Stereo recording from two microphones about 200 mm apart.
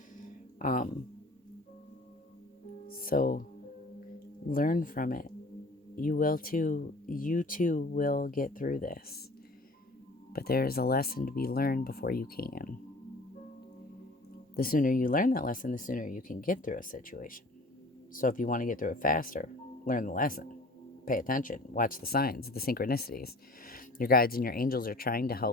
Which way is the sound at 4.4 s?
45° left (ahead or behind).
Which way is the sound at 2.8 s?
45° left (ahead or behind).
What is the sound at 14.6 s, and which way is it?
Speech, 45° left (ahead or behind).